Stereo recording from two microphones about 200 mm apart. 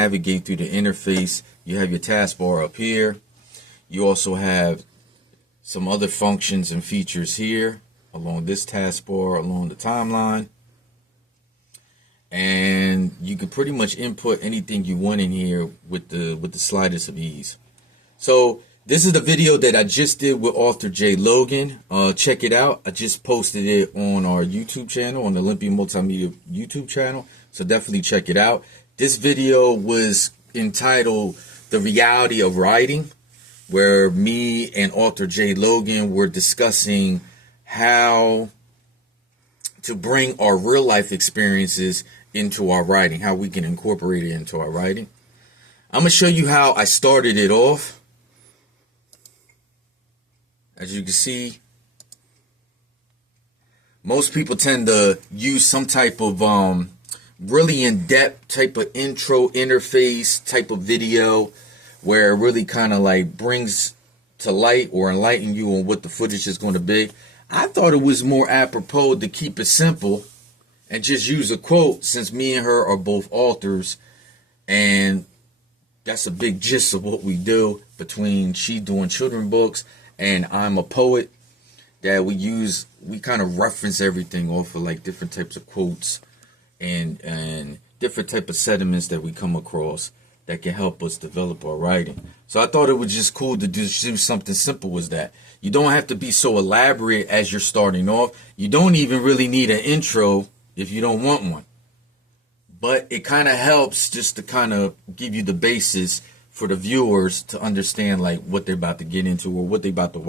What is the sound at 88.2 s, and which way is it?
Speech, 40° left (ahead or behind).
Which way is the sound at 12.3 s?
35° left (ahead or behind).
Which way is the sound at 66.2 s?
55° left (ahead or behind).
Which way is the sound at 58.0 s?
55° left (ahead or behind).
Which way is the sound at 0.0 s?
40° left (ahead or behind).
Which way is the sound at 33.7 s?
60° left (ahead or behind).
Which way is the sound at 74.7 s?
45° left (ahead or behind).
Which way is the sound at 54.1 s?
50° left (ahead or behind).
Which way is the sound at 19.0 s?
40° left (ahead or behind).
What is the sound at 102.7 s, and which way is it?
Speech, 40° left (ahead or behind).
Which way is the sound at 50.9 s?
50° left (ahead or behind).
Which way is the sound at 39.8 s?
50° left (ahead or behind).